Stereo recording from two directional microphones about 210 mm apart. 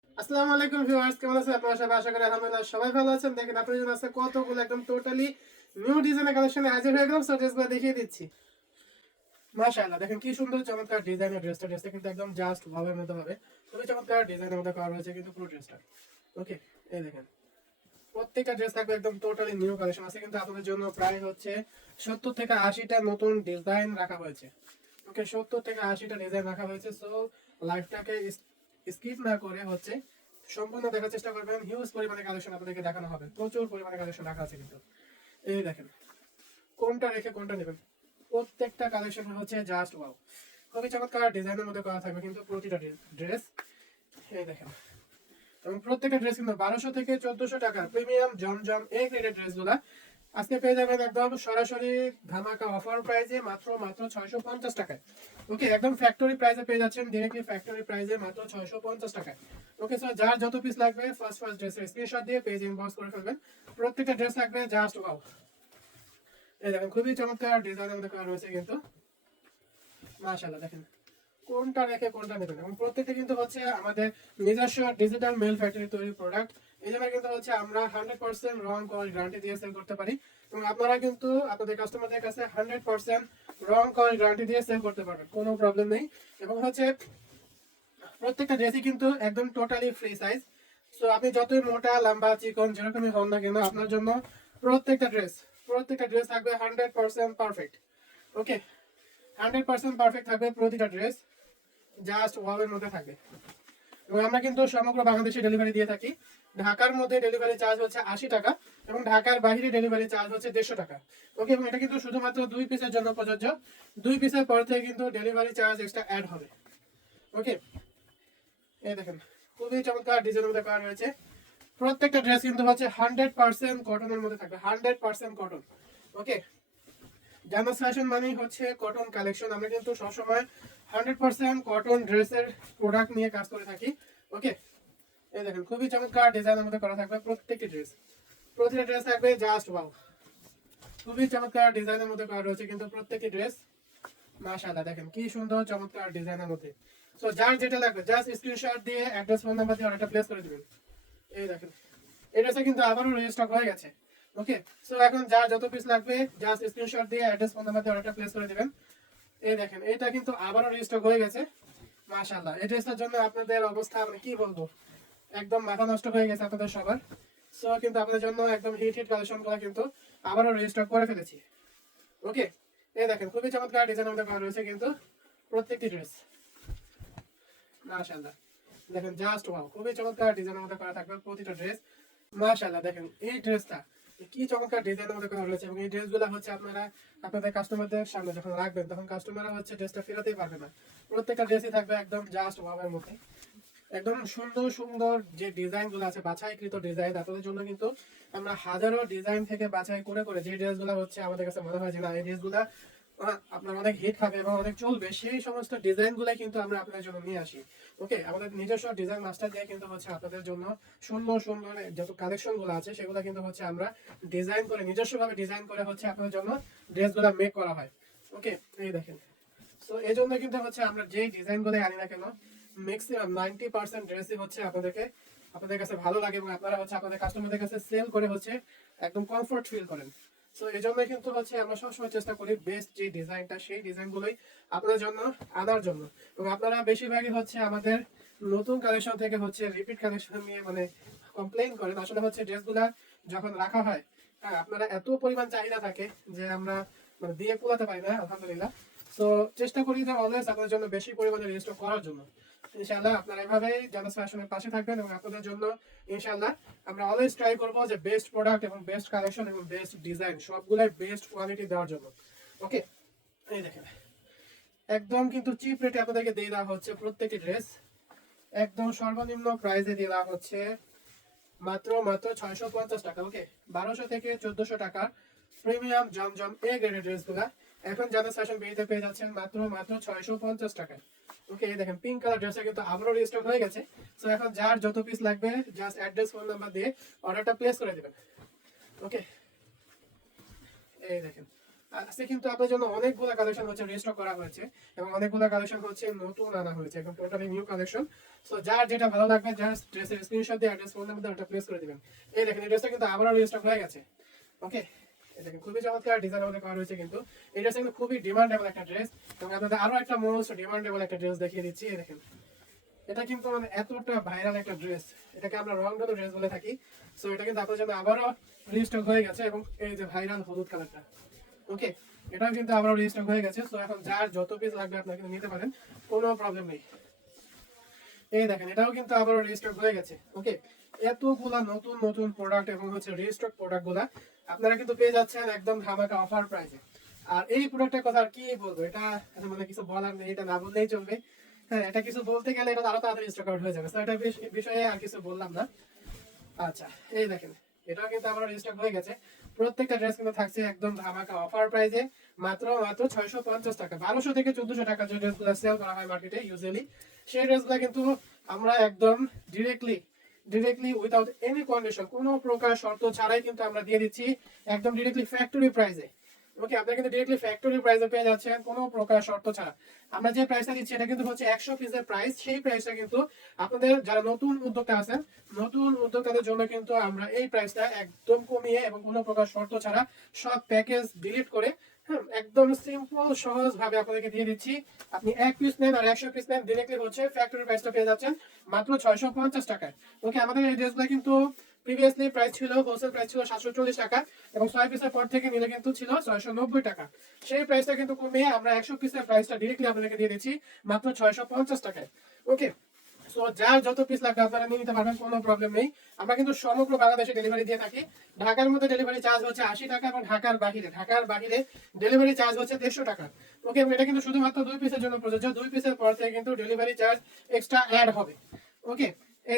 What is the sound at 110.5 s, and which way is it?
Speech, 15° right (ahead or behind).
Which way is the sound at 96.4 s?
20° right (ahead or behind).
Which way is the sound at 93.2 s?
20° right (ahead or behind).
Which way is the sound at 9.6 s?
20° right (ahead or behind).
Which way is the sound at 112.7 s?
20° right (ahead or behind).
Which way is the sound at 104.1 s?
20° right (ahead or behind).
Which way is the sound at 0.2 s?
15° right (ahead or behind).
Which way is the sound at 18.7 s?
15° right (ahead or behind).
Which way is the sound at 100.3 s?
15° right (ahead or behind).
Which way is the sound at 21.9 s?
20° right (ahead or behind).